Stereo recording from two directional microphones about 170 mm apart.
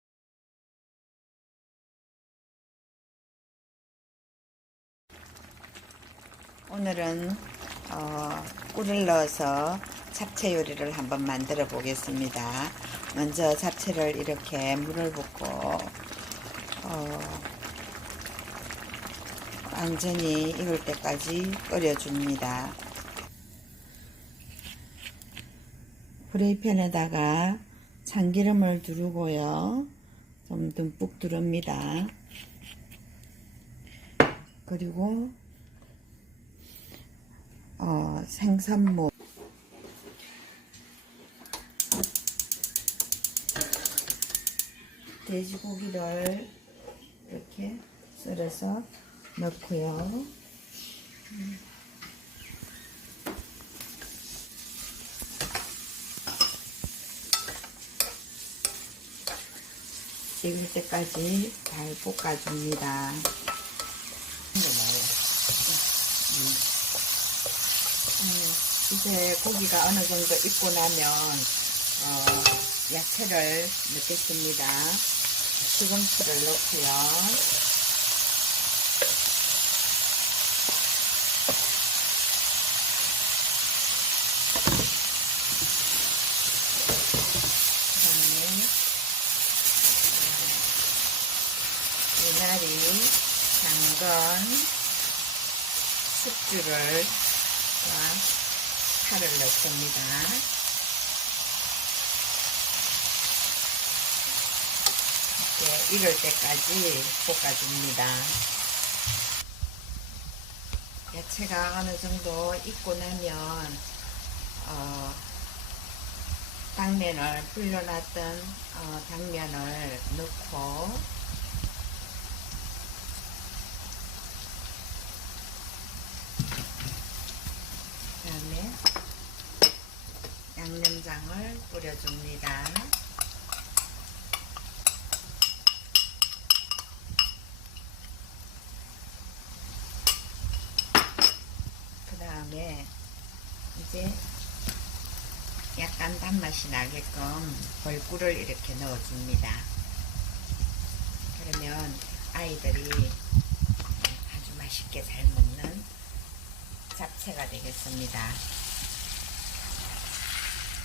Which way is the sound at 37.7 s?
65° right (ahead or behind).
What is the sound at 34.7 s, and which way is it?
Speech, 45° right (ahead or behind).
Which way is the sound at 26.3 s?
30° right (ahead or behind).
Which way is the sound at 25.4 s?
50° right (ahead or behind).